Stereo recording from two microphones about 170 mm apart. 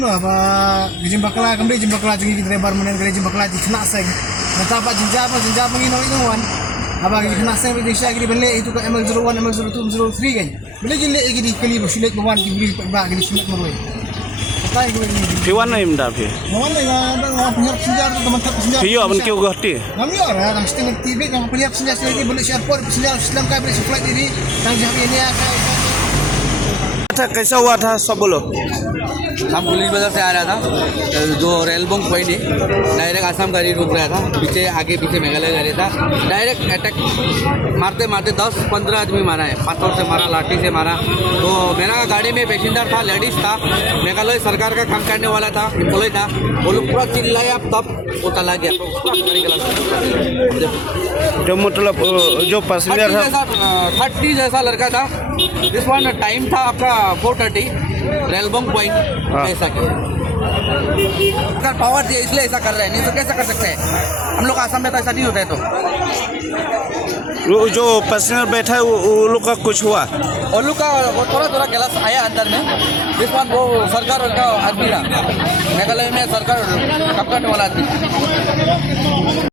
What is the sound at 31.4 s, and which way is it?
Music, 30° right (ahead or behind).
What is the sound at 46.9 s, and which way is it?
Speech, 45° right (ahead or behind).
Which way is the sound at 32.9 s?
25° right (ahead or behind).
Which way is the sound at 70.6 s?
30° right (ahead or behind).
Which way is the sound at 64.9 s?
20° right (ahead or behind).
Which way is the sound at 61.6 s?
30° right (ahead or behind).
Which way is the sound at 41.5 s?
10° left (ahead or behind).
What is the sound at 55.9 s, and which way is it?
Speech, 10° right (ahead or behind).